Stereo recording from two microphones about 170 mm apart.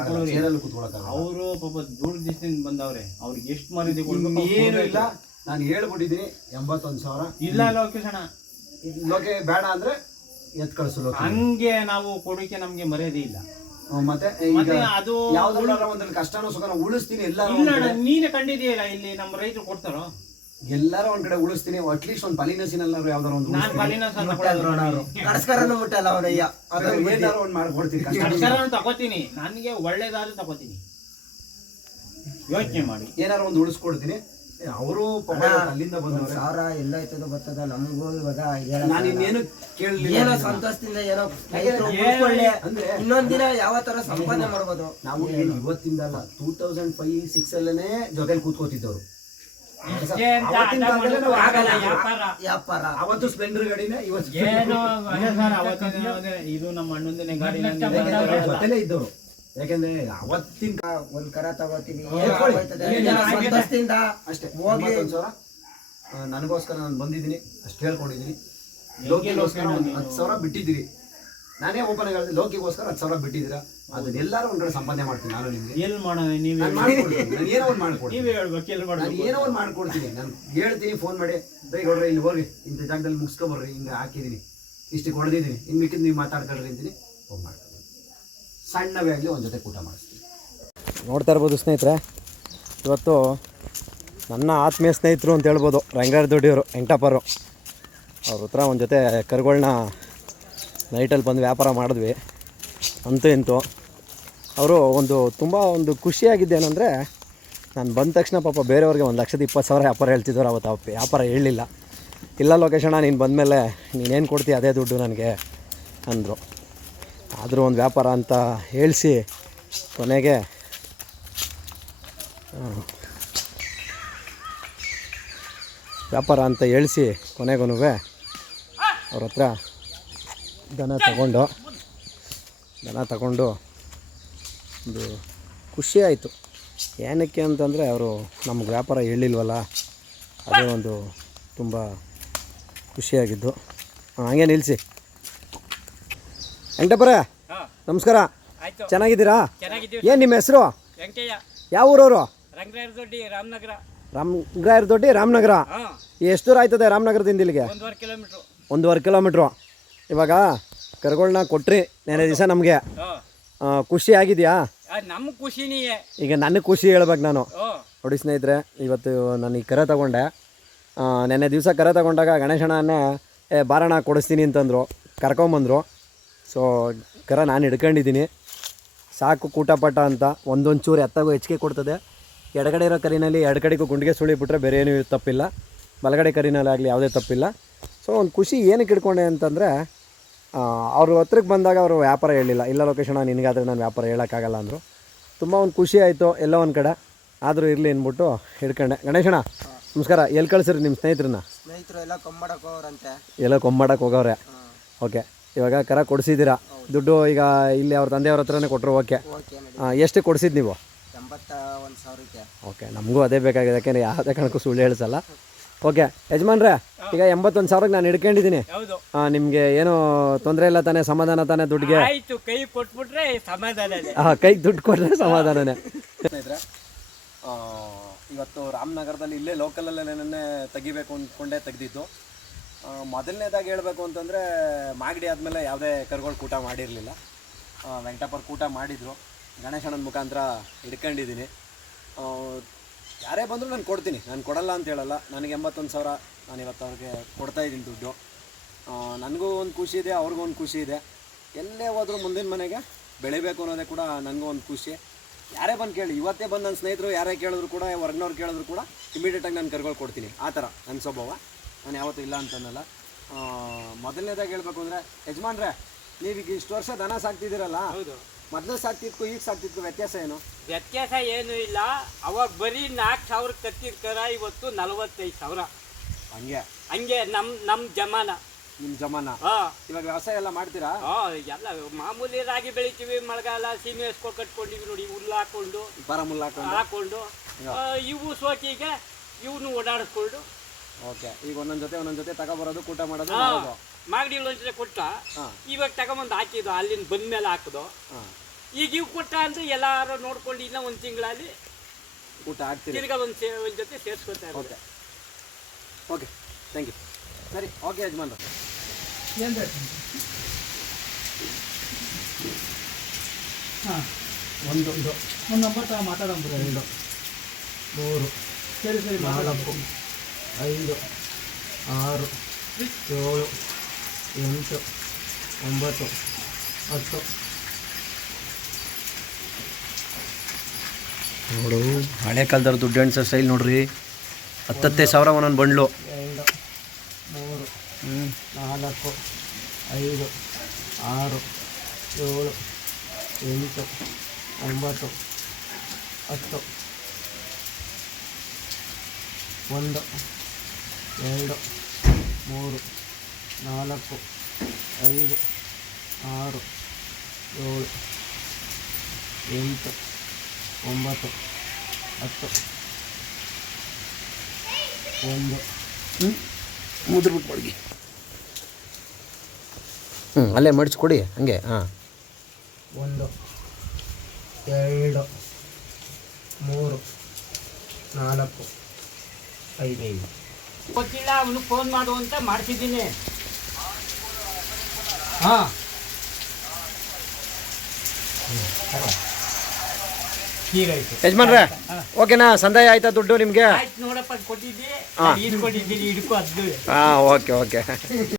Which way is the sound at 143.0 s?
5° left (ahead or behind).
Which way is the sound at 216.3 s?
25° right (ahead or behind).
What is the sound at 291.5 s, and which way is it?
Speech, 20° left (ahead or behind).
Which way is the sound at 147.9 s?
Centre (ahead or behind).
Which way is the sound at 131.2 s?
30° right (ahead or behind).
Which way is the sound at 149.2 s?
25° right (ahead or behind).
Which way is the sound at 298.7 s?
5° right (ahead or behind).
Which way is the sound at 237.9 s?
20° left (ahead or behind).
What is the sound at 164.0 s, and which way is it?
Speech, 10° right (ahead or behind).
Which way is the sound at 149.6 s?
5° right (ahead or behind).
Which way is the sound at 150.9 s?
Centre (ahead or behind).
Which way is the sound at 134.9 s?
5° right (ahead or behind).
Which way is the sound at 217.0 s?
10° right (ahead or behind).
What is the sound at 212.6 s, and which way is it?
Speech, 5° right (ahead or behind).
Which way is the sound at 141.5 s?
5° right (ahead or behind).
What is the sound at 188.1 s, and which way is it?
Speech, centre (ahead or behind).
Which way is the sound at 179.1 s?
20° right (ahead or behind).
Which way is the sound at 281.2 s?
10° right (ahead or behind).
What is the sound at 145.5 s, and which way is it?
Horse, 35° right (ahead or behind).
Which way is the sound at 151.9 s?
25° right (ahead or behind).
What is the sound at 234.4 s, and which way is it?
Speech, 20° left (ahead or behind).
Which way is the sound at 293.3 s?
5° right (ahead or behind).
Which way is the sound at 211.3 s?
25° left (ahead or behind).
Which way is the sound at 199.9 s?
15° right (ahead or behind).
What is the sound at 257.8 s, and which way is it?
Speech, 20° left (ahead or behind).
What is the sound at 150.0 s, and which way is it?
Speech, 20° right (ahead or behind).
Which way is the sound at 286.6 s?
10° right (ahead or behind).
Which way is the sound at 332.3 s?
Centre (ahead or behind).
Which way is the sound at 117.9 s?
10° right (ahead or behind).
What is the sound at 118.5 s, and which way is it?
Speech, 5° right (ahead or behind).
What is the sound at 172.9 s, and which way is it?
A man's voice, 15° right (ahead or behind).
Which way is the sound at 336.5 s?
Centre (ahead or behind).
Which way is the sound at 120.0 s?
Centre (ahead or behind).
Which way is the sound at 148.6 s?
15° right (ahead or behind).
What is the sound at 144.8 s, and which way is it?
Walk, 25° right (ahead or behind).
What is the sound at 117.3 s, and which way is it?
Speech, centre (ahead or behind).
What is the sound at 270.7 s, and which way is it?
Speech, 10° right (ahead or behind).